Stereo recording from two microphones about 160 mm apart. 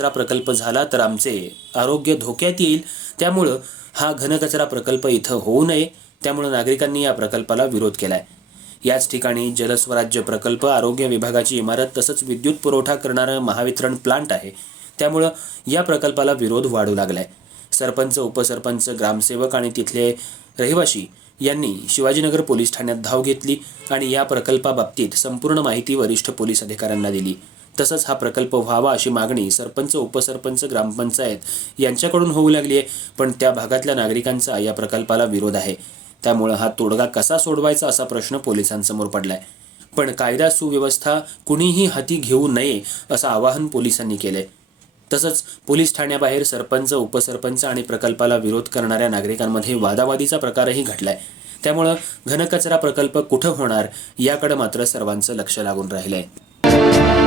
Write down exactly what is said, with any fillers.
प्रकल्प झाला तर आमचे आरोग्य धोक्यात येईल, त्यामुळं हा घनकचरा प्रकल्प इथं होऊ नये, त्यामुळे नागरिकांनी या प्रकल्पाला विरोध केलाय। याच ठिकाणी जलस्वराज्य प्रकल्प, आरोग्य विभागाची इमारत तसंच विद्युत पुरवठा करणारं महावितरण प्लांट आहे, त्यामुळं या प्रकल्पाला विरोध वाढू लागलाय। सरपंच, उपसरपंच, ग्रामसेवक आणि तिथले रहिवासी यांनी शिवाजीनगर पोलीस ठाण्यात धाव घेतली आणि या प्रकल्पाबाबतीत संपूर्ण माहिती वरिष्ठ पोलीस अधिकाऱ्यांना दिली। तसंच हा प्रकल्प व्हावा अशी मागणी सरपंच, उपसरपंच, ग्रामपंचायत यांच्याकडून होऊ लागली आहे, पण त्या भागातल्या नागरिकांचा या प्रकल्पाला विरोध आहे। त्यामुळे हा तोडगा कसा सोडवायचा असा प्रश्न पोलिसांसमोर पडलाय। पण कायदा सुव्यवस्था कुणीही हाती घेऊ नये असं आवाहन पोलिसांनी केलंय। तसंच पोलीस ठाण्याबाहेर सरपंच, उपसरपंच आणि प्रकल्पाला विरोध करणाऱ्या नागरिकांमध्ये वादावादीचा प्रकारही घडलाय। त्यामुळे घनकचरा प्रकल्प कुठं होणार याकडे मात्र सर्वांचं लक्ष लागून राहिलंय।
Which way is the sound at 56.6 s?
Centre (ahead or behind).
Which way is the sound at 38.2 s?
25° right (ahead or behind).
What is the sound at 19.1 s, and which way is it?
Speech, 20° right (ahead or behind).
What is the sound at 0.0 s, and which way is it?
Speech, 20° right (ahead or behind).